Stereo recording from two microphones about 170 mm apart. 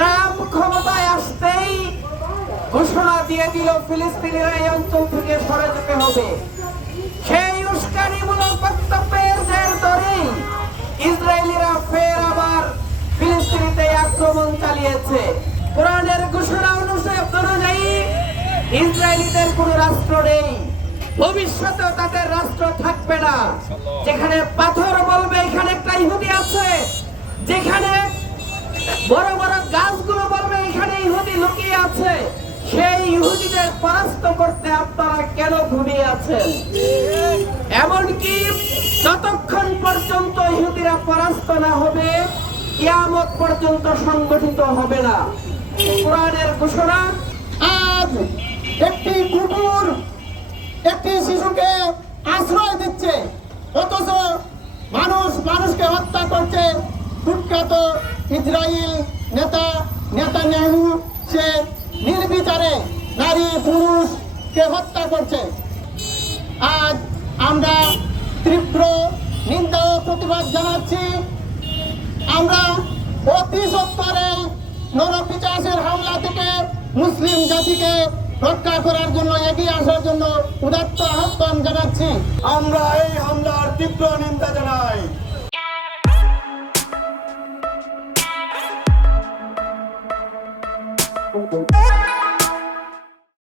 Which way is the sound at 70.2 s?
5° right (ahead or behind).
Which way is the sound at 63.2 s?
5° right (ahead or behind).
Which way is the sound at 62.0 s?
5° right (ahead or behind).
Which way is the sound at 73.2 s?
10° right (ahead or behind).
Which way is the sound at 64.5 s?
5° right (ahead or behind).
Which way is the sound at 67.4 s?
5° right (ahead or behind).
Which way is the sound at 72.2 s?
5° right (ahead or behind).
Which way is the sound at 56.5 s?
5° right (ahead or behind).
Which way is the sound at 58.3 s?
5° right (ahead or behind).